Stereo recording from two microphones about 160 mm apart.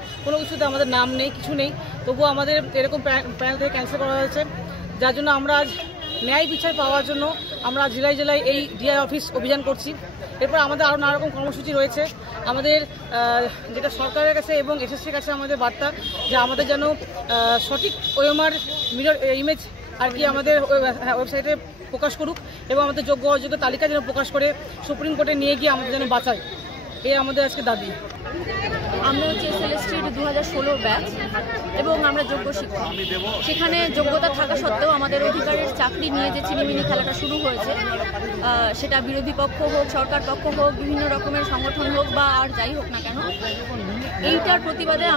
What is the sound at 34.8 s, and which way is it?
Speech, 40° right (ahead or behind).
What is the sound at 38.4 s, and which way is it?
Speech, 45° right (ahead or behind).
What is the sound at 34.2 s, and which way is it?
Speech, 20° right (ahead or behind).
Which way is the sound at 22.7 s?
35° right (ahead or behind).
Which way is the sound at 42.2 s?
45° right (ahead or behind).